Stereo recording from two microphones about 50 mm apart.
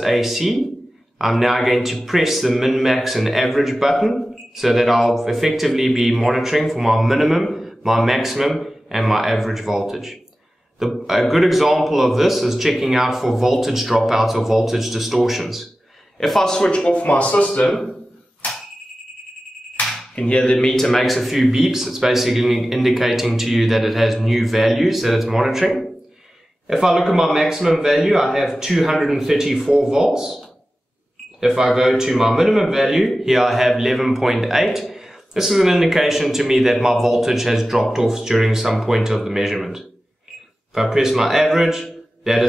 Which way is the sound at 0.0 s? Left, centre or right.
Centre.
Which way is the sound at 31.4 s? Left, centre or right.
Centre.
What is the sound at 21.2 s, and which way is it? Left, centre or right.
A man's voice, centre.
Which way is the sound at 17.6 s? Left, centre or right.
Centre.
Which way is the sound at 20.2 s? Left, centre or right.
Left.